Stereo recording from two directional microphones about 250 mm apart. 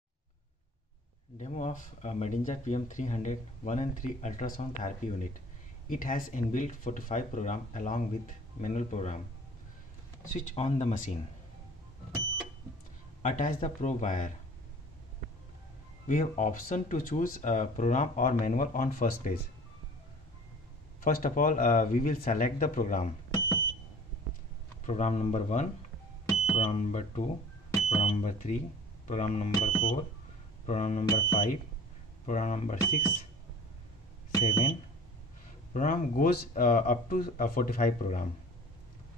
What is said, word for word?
Demo of uh, Medinger P M three hundred one and three ultrasound therapy unit. It has inbuilt forty-five program along with manual program. Switch on the machine. Attach the probe wire. We have option to choose uh, program or manual on first page. First of all, uh, we will select the program. Program number one, program number two, program number three, program number four, program number five, program number six, seven. Program goes uh, up to uh, forty-five program.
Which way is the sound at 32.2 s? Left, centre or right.
Left.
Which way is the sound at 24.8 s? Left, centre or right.
Left.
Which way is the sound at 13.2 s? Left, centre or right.
Left.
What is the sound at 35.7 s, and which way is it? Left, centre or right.
Speech, left.